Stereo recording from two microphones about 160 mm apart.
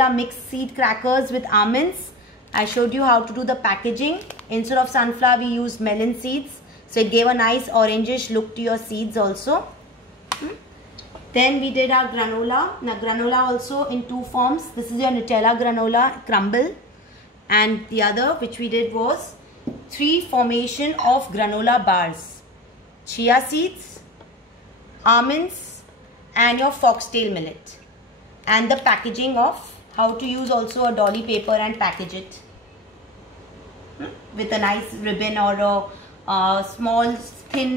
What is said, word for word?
mixed seed crackers with almonds. I showed you how to do the packaging. Instead of sunflower, we used melon seeds. So it gave a nice orangish look to your seeds also. Hmm. Then we did our granola. Now granola also in two forms. This is your Nutella granola crumble. And the other which we did was three formation of granola bars. Chia seeds, almonds and your foxtail millet. And the packaging of how to use also a dolly paper and package it. Hmm? With a nice ribbon or a uh, small thin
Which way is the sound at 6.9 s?
70° left (ahead or behind).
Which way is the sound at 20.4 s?
45° left (ahead or behind).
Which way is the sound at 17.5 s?
70° left (ahead or behind).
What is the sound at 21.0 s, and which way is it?
Speech, 60° left (ahead or behind).